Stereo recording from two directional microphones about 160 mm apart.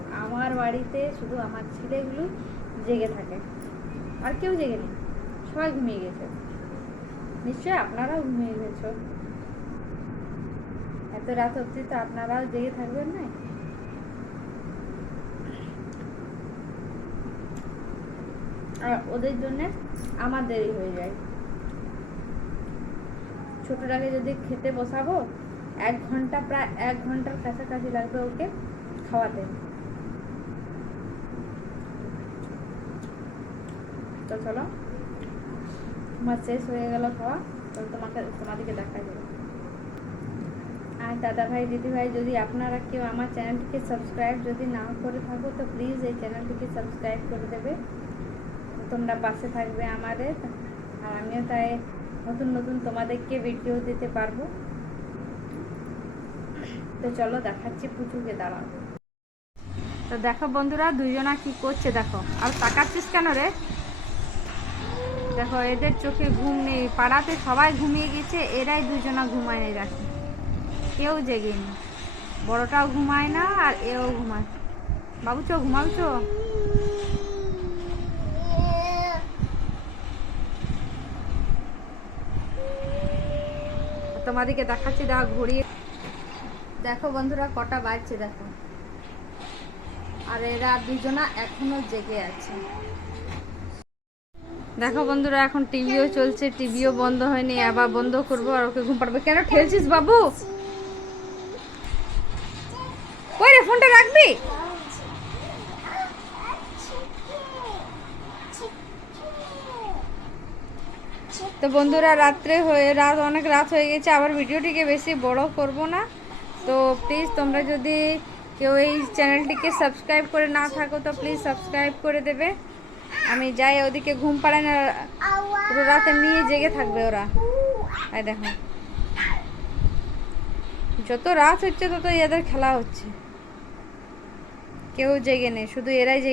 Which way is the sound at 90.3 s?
20° right (ahead or behind).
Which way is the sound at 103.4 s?
5° right (ahead or behind).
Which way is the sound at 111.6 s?
Centre (ahead or behind).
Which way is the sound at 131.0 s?
5° right (ahead or behind).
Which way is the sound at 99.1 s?
20° right (ahead or behind).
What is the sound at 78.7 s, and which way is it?
Child singing, 20° right (ahead or behind).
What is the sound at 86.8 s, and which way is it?
A woman's voice, 20° right (ahead or behind).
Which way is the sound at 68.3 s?
15° right (ahead or behind).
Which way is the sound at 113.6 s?
Centre (ahead or behind).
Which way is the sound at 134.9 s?
5° right (ahead or behind).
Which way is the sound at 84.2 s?
15° right (ahead or behind).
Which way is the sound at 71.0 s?
15° right (ahead or behind).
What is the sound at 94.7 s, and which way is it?
A woman's voice, 5° left (ahead or behind).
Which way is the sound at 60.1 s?
15° right (ahead or behind).